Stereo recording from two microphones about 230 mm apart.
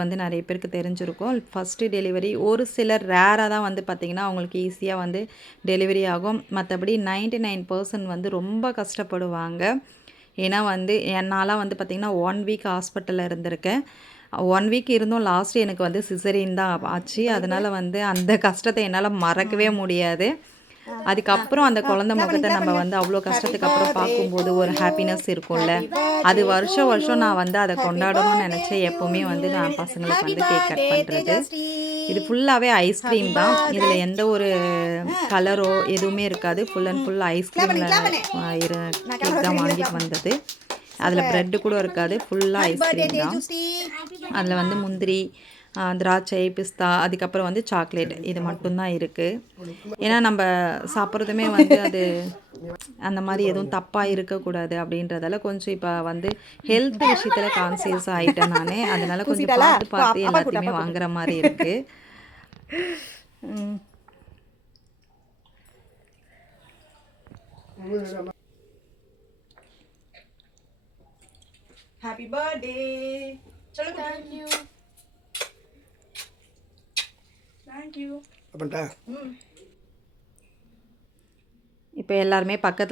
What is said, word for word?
வந்து நிறைய பேருக்கு தெரிஞ்சிருக்கும். ஃபஸ்ட்டு டெலிவரி ஒரு சிலர் ரேராக தான் வந்து பார்த்திங்கன்னா அவங்களுக்கு ஈஸியாக வந்து டெலிவரி ஆகும். மற்றபடி நைன்டி நைன் பர்சன்ட் வந்து ரொம்ப கஷ்டப்படுவாங்க. ஏன்னா வந்து என்னால் வந்து பார்த்திங்கன்னா ஒன் வீக் ஹாஸ்பிட்டலில் இருந்திருக்கேன். ஒன் வீக் இருந்தும் லாஸ்ட்டு எனக்கு வந்து சிசரின் தான் ஆச்சு. அதனால் வந்து அந்த கஷ்டத்தை என்னால் மறக்கவே முடியாது. அதுக்கப்புறம் அந்த குழந்தை முகத்தை நம்ம வந்து அவ்வளோ கஷ்டத்துக்கு அப்புறம் பார்க்கும்போது ஒரு ஹாப்பினஸ் இருக்கும்ல, அது வருஷம் வருஷம் நான் வந்து அதை கொண்டாடணும்னு நினச்சேன். எப்போவுமே வந்து நான் பசங்களுக்கு வந்து கேக் கட் பண்ணுறது. இது ஃபுல்லாகவே ஐஸ்கிரீம் தான். இதில் எந்த ஒரு கலரோ எதுவுமே இருக்காது. ஃபுல் அண்ட் ஃபுல் ஐஸ்கிரீமில் இரு கேக் தான் வாங்கிட்டு வந்தது. அதில் ப்ரெட்டு கூட இருக்காது, ஃபுல்லாக ஐஸ்கிரீம் தான். அதில் வந்து முந்திரி, திராட்சை, பிஸ்தா, அதுக்கப்புறம் வந்து சாக்லேட், இது மட்டும்தான் இருக்குது. ஏன்னா நம்ம சாப்பிட்றதுமே வந்து அது அந்த மாதிரி எதுவும் தப்பாக இருக்கக்கூடாது அப்படின்றதால கொஞ்சம் இப்போ வந்து ஹெல்த் விஷயத்தில் கான்சியஸ் ஆகிட்டேன் நான். அதனால் கொஞ்சம் பார்த்து பார்த்து எல்லாத்தையுமே வாங்குற மாதிரி இருக்குது. Happy birthday. चलो थैंक यू थैंक यू. அப்பண்டா இப்போ எல்லாரும் பக்கத்துல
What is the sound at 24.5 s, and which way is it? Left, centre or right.
Speech, centre.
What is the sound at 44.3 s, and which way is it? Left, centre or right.
A woman's voice, centre.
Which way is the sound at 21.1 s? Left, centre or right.
Centre.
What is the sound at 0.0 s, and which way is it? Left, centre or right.
Speech, centre.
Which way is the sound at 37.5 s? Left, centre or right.
Centre.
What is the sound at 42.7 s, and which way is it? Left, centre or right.
Speech, centre.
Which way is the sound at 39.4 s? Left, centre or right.
Centre.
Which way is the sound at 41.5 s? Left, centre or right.
Centre.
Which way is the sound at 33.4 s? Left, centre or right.
Centre.